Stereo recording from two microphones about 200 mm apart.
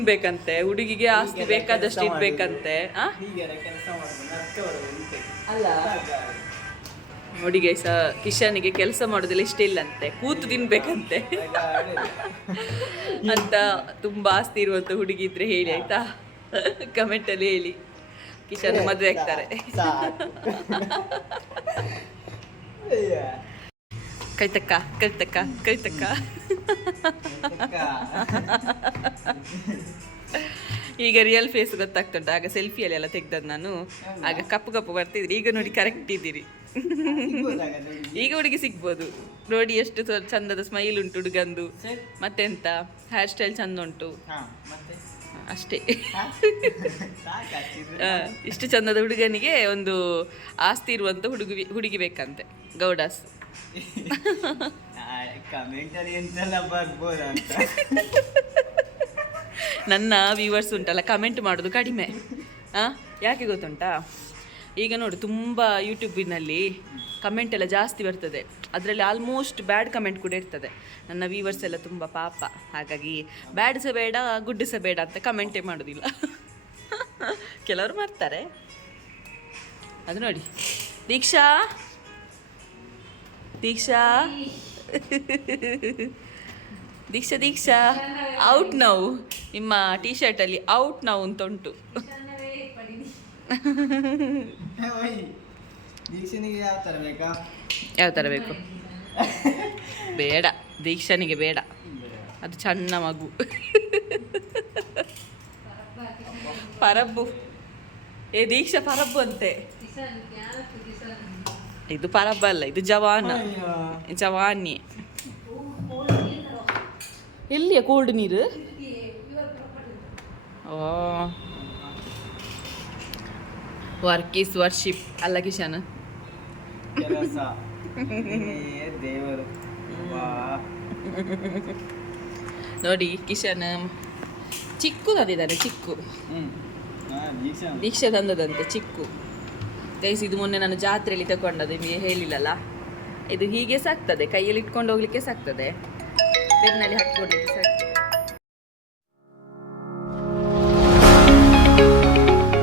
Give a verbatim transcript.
ಬೇಕಂತೆ ಹುಡುಗಿಗೆ ಆಸ್ತಿ ಬೇಕಾದಷ್ಟು ಇರ್ಬೇಕಂತೆ. ಅಲ್ಲ ನೋಡಿ ಗೈಸ, ಕಿಶನ್ಗೆ ಕೆಲಸ ಮಾಡೋದಿಲ್ಲ ಇಷ್ಟ ಇಲ್ಲಂತೆ, ಕೂತು ತಿನ್ಬೇಕಂತೆ ಅಂತ. ತುಂಬಾ ಆಸ್ತಿ ಇರುವಂತ ಹುಡುಗಿ ಇದ್ರೆ ಹೇಳಿ ಆಯ್ತಾ, ಕಮೆಂಟ್ ಅಲ್ಲಿ ಹೇಳಿ. ಕಿಶನ್ ಮದುವೆ ಆಗ್ತಾರೆ. ಕೈತಕ್ಕ ಕೈತಕ್ಕ ಕೈತಕ್ಕ. ಈಗ ರಿಯಲ್ ಫೇಸ್ ಗೊತ್ತಾಗ್ತುಂಟು. ಆಗ ಸೆಲ್ಫಿಯಲ್ಲಿ ಎಲ್ಲ ತೆಗ್ದದ್ದು ನಾನು, ಆಗ ಕಪ್ಪು ಕಪ್ಪು ಬರ್ತಿದ್ರಿ. ಈಗ ನೋಡಿ ಕರೆಕ್ಟ್ ಇದ್ದೀರಿ. ಈಗ ಹುಡುಗಿ ಸಿಗ್ಬೋದು ನೋಡಿ, ಎಷ್ಟು ಚಂದದ ಸ್ಮೈಲ್ ಉಂಟು ಹುಡುಗಂದು. ಮತ್ತೆಂತ ಹೇರ್ ಸ್ಟೈಲ್ ಚಂದ ಉಂಟು ಅಷ್ಟೇ. ಇಷ್ಟು ಚಂದದ ಹುಡುಗನಿಗೆ ಒಂದು ಆಸ್ತಿ ಇರುವಂತ ಹುಡುಗಿ ಹುಡುಗಿ ಬೇಕಂತೆ ಗೌಡಾಸ್. ನನ್ನ ವ್ಯೂವರ್ಸ್ ಉಂಟಲ್ಲ ಕಮೆಂಟ್ ಮಾಡೋದು ಕಡಿಮೆ. ಯಾಕೆ ಗೊತ್ತುಂಟಾ, ಈಗ ನೋಡಿ ತುಂಬ ಯೂಟ್ಯೂಬಿನಲ್ಲಿ ಕಮೆಂಟ್ ಎಲ್ಲ ಜಾಸ್ತಿ ಬರ್ತದೆ, ಅದರಲ್ಲಿ ಆಲ್ಮೋಸ್ಟ್ ಬ್ಯಾಡ್ ಕಮೆಂಟ್ ಕೂಡ ಇರ್ತದೆ. ನನ್ನ ವ್ಯೂವರ್ಸ್ ಎಲ್ಲ ತುಂಬ ಪಾಪ, ಹಾಗಾಗಿ ಬ್ಯಾಡ್ ಸಹ ಬೇಡ ಗುಡ್ ಸಹ ಬೇಡ ಅಂತ ಕಮೆಂಟೇ ಮಾಡೋದಿಲ್ಲ. ಕೆಲವರು ಮಾಡ್ತಾರೆ. ಅದು ನೋಡಿ ದೀಕ್ಷಾ ದೀಕ್ಷಾ ದೀಕ್ಷಾ ದೀಕ್ಷಾ ಔಟ್ ನಾವು, ನಿಮ್ಮ ಟೀ ಶರ್ಟಲ್ಲಿ ಔಟ್ ನಾವು ಅಂತ ಉಂಟು. ಯಾವ ಥರ ಬೇಕು? ಬೇಡ, ದೀಕ್ಷನಿಗೆ ಬೇಡ, ಅದು ಸಣ್ಣ ಮಗು. ಪರಬ್ಬು ಏ ದೀಕ್ಷಾ ಪರಬ್ಬು ಅಂತೆ. ಇದು ಪರಬ್ಬ ಅಲ್ಲ, ಇದು ಜವಾನ ಜವಾನಿ. ಎಲ್ಲಿಯ ಕೋಲ್ಡ್ ನೀರು? ಓ ವರ್ಕ್ ಈಸ್ ವರ್ಷಿಪ್ ಅಲ್ಲ ಕಿಶನ್? ದೇವರು ನೋಡಿ ಕಿಶನ್ ಚಿಕ್ಕು ತಂದಿದ್ದಾನೆ. ಚಿಕ್ಕು ದೀಕ್ಷಾ ತಂದದಂತೆ ಚಿಕ್ಕು. ಗೈಸ್ ಇದು ಮೊನ್ನೆ ನಾನು ಜಾತ್ರೆಯಲ್ಲಿ ತಗೊಂಡದ್ದು, ನಿಮಗೆ ಹೇಳಿಲ್ಲಲ್ಲ. ಇದು ಹೀಗೆ ಸಾಕ್ತದೆ, ಕೈಯಲ್ಲಿ ಇಟ್ಕೊಂಡು ಹೋಗ್ಲಿಕ್ಕೆ ಸಾಕ್ತದೆ, ಬೆನ್ನಲ್ಲಿ ಹಾಕ್ಕೊಡ್ಲಿಕ್ಕೆ ಸಾಕ್ತದೆ.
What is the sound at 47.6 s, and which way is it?
Speech, 5° left (ahead or behind).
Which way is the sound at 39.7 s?
10° right (ahead or behind).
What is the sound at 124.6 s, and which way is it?
Speech, 10° right (ahead or behind).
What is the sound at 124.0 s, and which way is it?
Speech, 5° left (ahead or behind).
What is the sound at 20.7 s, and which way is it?
Speech, centre (ahead or behind).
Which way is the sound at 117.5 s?
20° right (ahead or behind).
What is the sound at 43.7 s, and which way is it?
Speech, 30° right (ahead or behind).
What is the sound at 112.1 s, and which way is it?
Speech, centre (ahead or behind).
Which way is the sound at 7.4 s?
Centre (ahead or behind).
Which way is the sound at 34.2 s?
Centre (ahead or behind).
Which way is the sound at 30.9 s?
5° right (ahead or behind).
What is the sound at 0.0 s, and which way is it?
Speech, centre (ahead or behind).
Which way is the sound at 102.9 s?
25° right (ahead or behind).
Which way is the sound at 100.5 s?
25° right (ahead or behind).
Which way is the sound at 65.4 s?
Centre (ahead or behind).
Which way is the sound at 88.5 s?
15° right (ahead or behind).